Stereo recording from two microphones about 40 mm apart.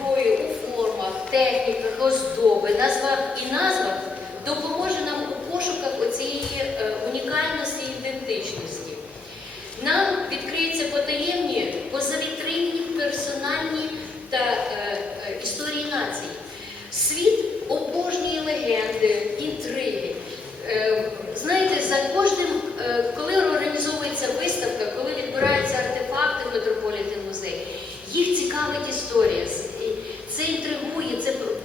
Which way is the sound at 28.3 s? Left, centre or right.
Right.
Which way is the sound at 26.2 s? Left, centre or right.
Right.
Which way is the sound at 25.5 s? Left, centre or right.
Right.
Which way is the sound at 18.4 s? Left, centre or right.
Centre.